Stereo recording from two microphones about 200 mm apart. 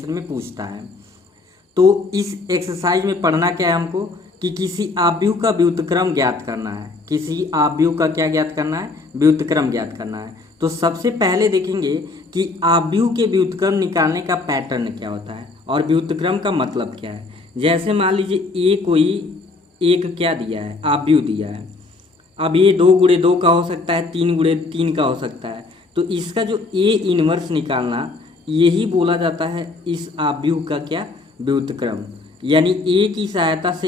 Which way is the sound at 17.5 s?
30° right (ahead or behind).